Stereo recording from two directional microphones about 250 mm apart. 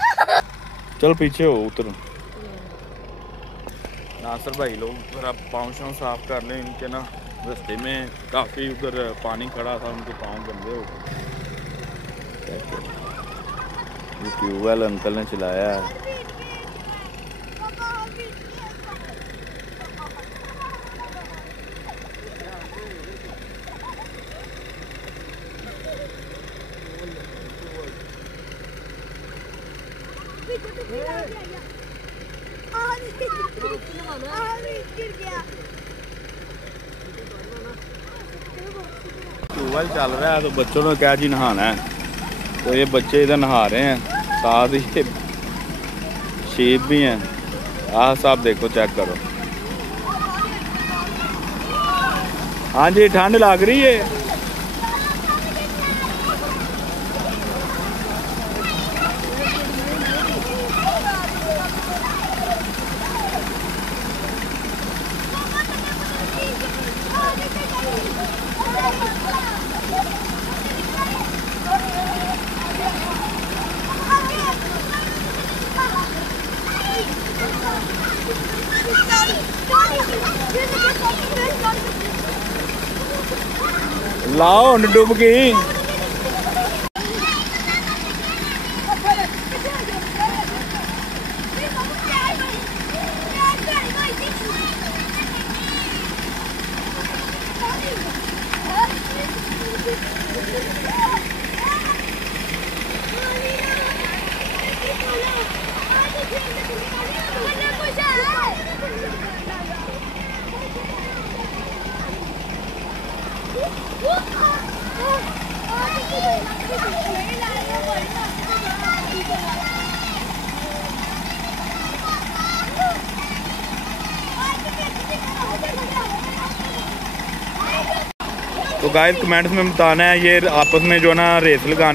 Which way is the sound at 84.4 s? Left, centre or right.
Centre.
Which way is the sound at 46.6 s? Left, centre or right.
Centre.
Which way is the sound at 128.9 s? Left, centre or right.
Centre.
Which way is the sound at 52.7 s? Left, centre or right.
Centre.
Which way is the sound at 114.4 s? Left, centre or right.
Centre.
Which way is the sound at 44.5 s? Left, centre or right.
Centre.